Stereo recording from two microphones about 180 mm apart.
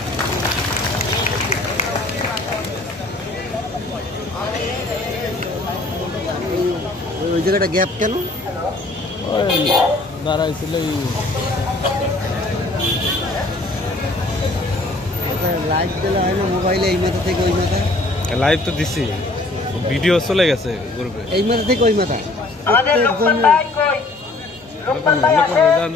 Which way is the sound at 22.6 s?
10° left (ahead or behind).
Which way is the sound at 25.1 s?
10° left (ahead or behind).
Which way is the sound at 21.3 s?
60° right (ahead or behind).